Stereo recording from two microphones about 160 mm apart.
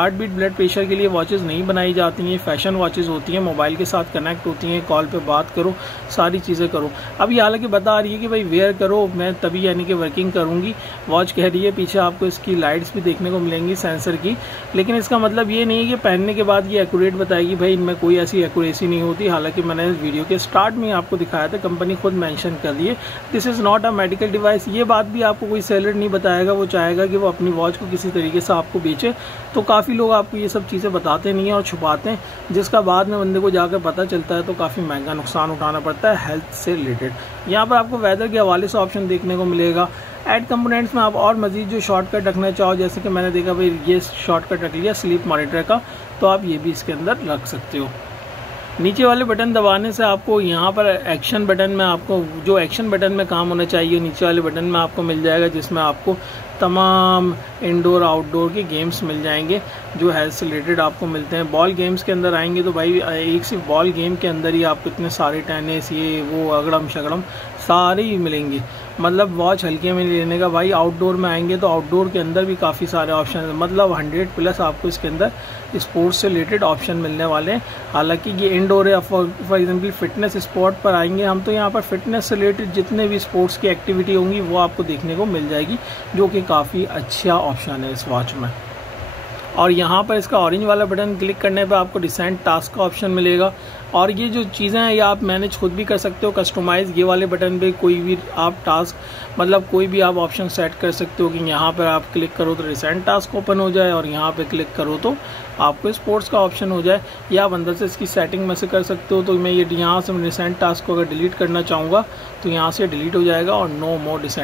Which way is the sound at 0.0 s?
15° right (ahead or behind).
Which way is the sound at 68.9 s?
15° right (ahead or behind).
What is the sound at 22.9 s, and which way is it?
Speech, 15° right (ahead or behind).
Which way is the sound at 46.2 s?
15° right (ahead or behind).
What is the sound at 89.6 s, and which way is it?
Speech, 20° right (ahead or behind).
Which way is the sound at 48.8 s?
15° right (ahead or behind).